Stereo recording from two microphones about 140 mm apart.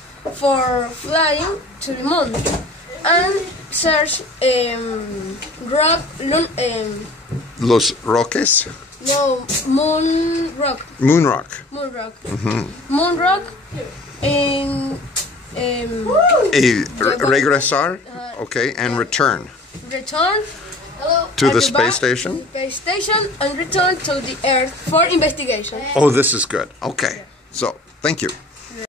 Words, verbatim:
for flying to the moon and search um, rock, um, Los Roques? No, Moon Rock. Moon Rock. Moon Rock. Mm-hmm. Moon Rock. And, um, y regresar, uh, okay, and return. Return to the space station. Space station and return to the Earth for investigation. Oh, this is good. Okay, so thank you.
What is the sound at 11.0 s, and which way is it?
Speech, 15° left (ahead or behind).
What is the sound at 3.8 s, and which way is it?
A woman's voice, 50° left (ahead or behind).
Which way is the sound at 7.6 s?
Centre (ahead or behind).